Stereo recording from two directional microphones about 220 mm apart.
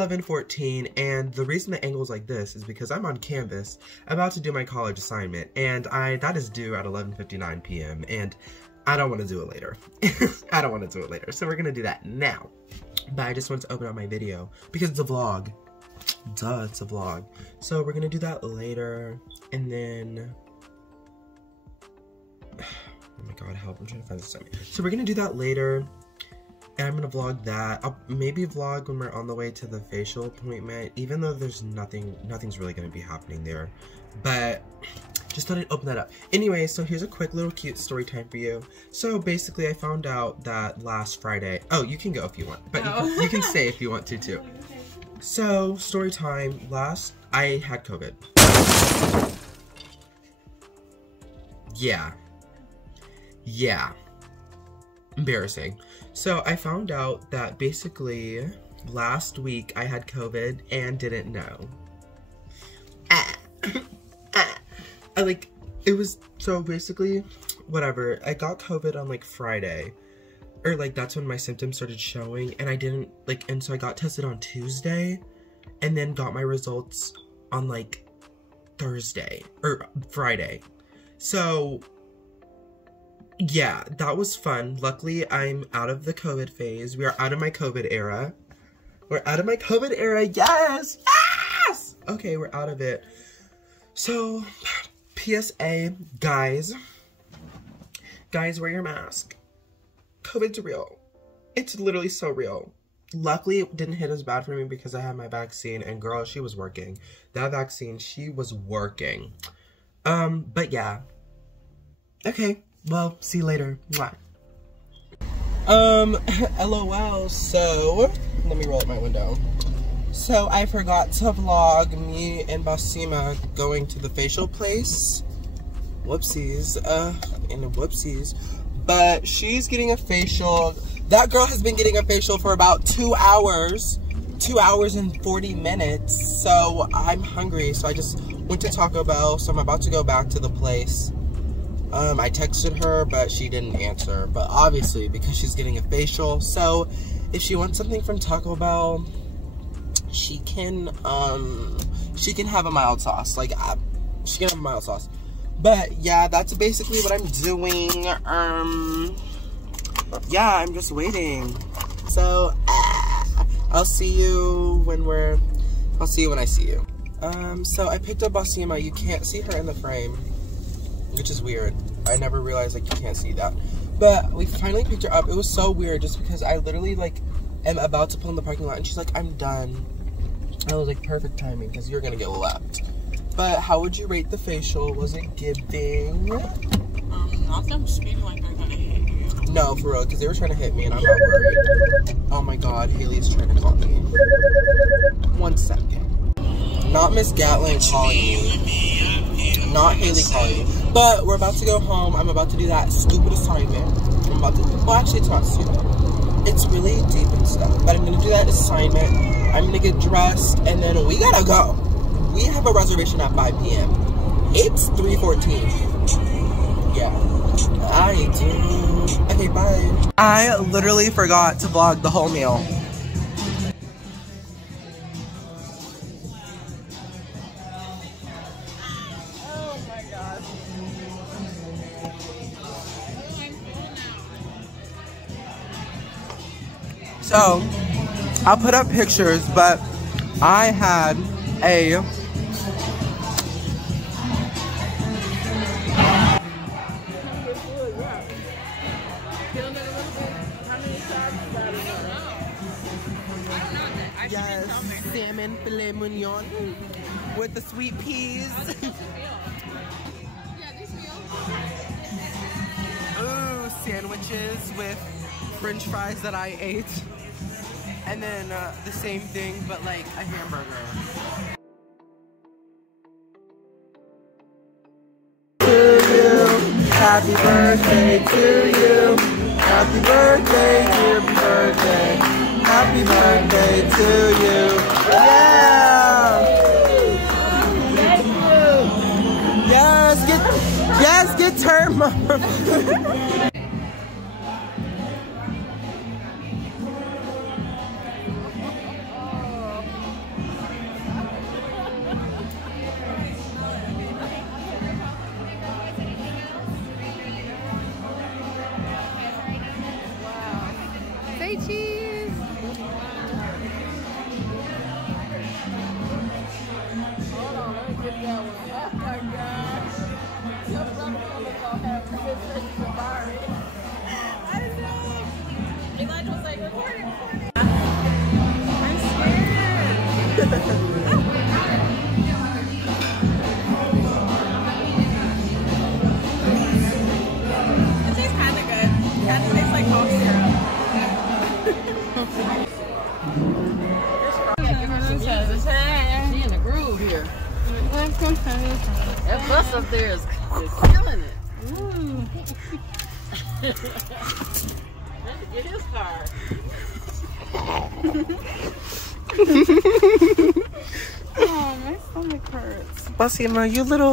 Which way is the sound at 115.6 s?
25° right (ahead or behind).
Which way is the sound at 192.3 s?
15° right (ahead or behind).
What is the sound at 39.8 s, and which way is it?
Speech, centre (ahead or behind).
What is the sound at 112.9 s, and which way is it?
Speech, 10° right (ahead or behind).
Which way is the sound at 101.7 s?
5° right (ahead or behind).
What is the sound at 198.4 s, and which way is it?
Vehicle, 30° left (ahead or behind).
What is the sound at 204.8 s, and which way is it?
Speech, 25° right (ahead or behind).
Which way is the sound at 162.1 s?
20° right (ahead or behind).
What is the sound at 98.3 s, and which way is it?
Speech, centre (ahead or behind).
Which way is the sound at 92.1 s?
Centre (ahead or behind).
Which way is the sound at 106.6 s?
Centre (ahead or behind).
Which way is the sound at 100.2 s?
5° right (ahead or behind).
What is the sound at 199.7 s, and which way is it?
Speech, 25° right (ahead or behind).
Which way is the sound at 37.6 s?
5° right (ahead or behind).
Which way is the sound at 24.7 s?
5° right (ahead or behind).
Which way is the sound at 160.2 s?
10° right (ahead or behind).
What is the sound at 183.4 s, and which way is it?
Speech, 20° right (ahead or behind).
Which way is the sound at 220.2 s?
10° right (ahead or behind).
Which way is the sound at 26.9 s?
10° right (ahead or behind).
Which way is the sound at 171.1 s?
25° right (ahead or behind).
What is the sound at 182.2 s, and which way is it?
Vehicle, 20° right (ahead or behind).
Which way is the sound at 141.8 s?
20° right (ahead or behind).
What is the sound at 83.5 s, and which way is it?
Speech, 5° right (ahead or behind).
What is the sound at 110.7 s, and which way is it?
Speech, 5° right (ahead or behind).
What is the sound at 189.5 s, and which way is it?
Speech, 20° right (ahead or behind).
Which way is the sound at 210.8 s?
25° right (ahead or behind).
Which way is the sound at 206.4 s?
25° right (ahead or behind).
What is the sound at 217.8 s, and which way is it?
Speech, 25° right (ahead or behind).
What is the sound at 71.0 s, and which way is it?
Speech, 5° right (ahead or behind).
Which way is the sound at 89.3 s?
5° right (ahead or behind).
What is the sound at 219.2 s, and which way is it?
Speech, 25° right (ahead or behind).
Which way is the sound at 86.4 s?
5° right (ahead or behind).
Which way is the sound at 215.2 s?
25° right (ahead or behind).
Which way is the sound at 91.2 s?
5° right (ahead or behind).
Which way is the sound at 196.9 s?
25° right (ahead or behind).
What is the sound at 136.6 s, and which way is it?
Speech, 25° right (ahead or behind).